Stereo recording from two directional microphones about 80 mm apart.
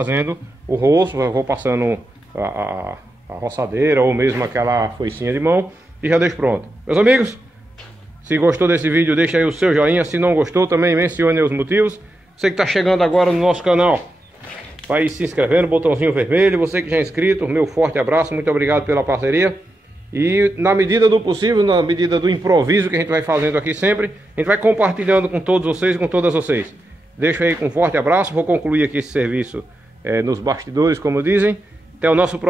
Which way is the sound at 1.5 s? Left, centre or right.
Right.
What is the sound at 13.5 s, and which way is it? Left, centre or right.
Speech, centre.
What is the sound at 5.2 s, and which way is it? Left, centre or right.
Speech, right.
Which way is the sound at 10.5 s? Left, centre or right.
Right.